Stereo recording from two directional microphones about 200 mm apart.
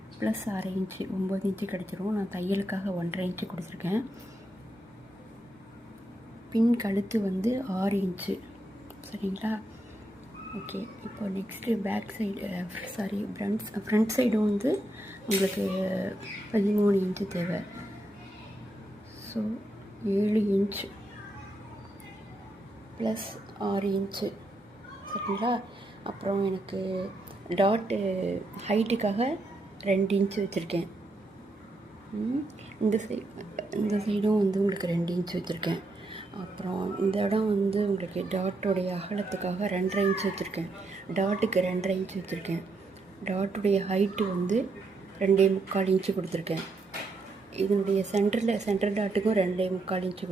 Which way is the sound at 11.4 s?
10° right (ahead or behind).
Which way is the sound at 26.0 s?
25° right (ahead or behind).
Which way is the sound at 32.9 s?
35° right (ahead or behind).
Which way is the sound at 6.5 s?
20° right (ahead or behind).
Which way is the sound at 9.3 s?
10° right (ahead or behind).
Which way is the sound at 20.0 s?
10° right (ahead or behind).